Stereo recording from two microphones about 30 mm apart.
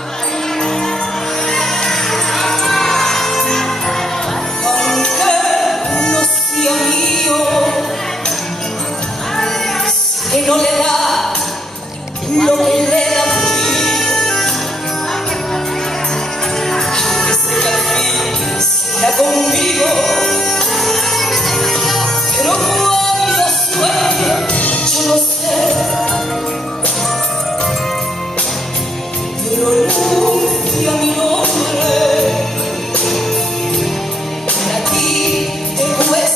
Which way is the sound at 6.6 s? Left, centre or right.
Centre.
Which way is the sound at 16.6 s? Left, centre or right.
Left.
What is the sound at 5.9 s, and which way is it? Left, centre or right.
Music, left.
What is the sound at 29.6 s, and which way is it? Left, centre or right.
Music, centre.